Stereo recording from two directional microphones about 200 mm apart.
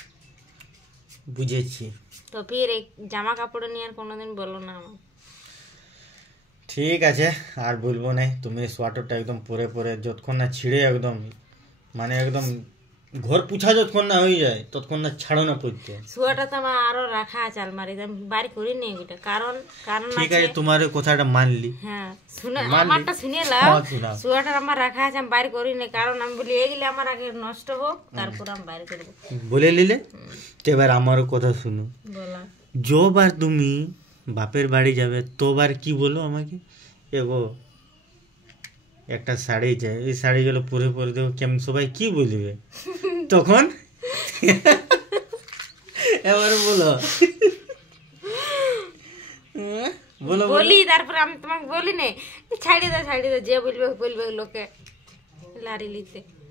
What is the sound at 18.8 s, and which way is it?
A woman's voice, 10° right (ahead or behind).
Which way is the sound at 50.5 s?
10° right (ahead or behind).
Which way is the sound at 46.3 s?
10° right (ahead or behind).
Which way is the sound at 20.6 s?
35° right (ahead or behind).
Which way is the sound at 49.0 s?
25° right (ahead or behind).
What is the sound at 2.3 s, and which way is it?
A woman's voice, 10° right (ahead or behind).